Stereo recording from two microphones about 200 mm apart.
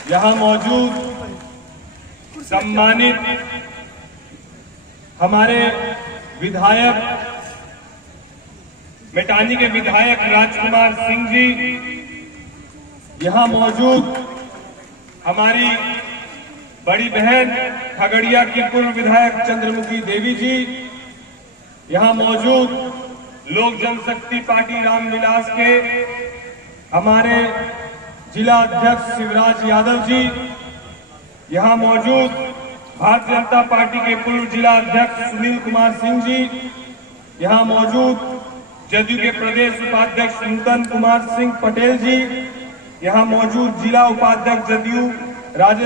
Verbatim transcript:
यहाँ मौजूद सम्मानित हमारे विधायक मेटानी के विधायक राजकुमार सिंह जी, यहाँ मौजूद हमारी बड़ी बहन खगड़िया की पूर्व विधायक चंद्रमुखी देवी जी, यहाँ मौजूद लोक जनशक्ति पार्टी रामविलास के हमारे जिला अध्यक्ष शिवराज यादव जी, यहाँ मौजूद भारतीय जनता पार्टी के पूर्व जिला अध्यक्ष सुनील कुमार सिंह जी, यहाँ मौजूद जदयू के प्रदेश उपाध्यक्ष नूतन कुमार सिंह पटेल जी, यहाँ मौजूद जिला उपाध्यक्ष जदयू राजेश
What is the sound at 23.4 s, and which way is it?
A man's voice, 60° right (ahead or behind).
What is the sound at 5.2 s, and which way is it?
A man's voice, 55° right (ahead or behind).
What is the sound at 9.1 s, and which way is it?
A man's voice, 60° right (ahead or behind).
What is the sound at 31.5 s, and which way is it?
A man's voice, 60° right (ahead or behind).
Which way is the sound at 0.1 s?
60° right (ahead or behind).